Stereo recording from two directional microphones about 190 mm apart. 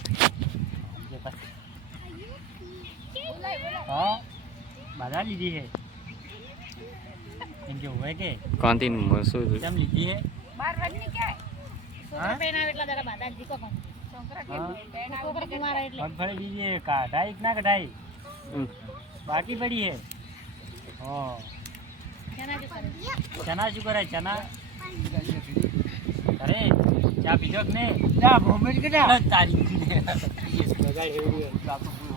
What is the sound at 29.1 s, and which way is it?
Speech, 25° right (ahead or behind).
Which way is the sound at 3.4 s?
30° right (ahead or behind).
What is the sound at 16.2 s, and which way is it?
Speech, 25° right (ahead or behind).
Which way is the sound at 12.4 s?
40° left (ahead or behind).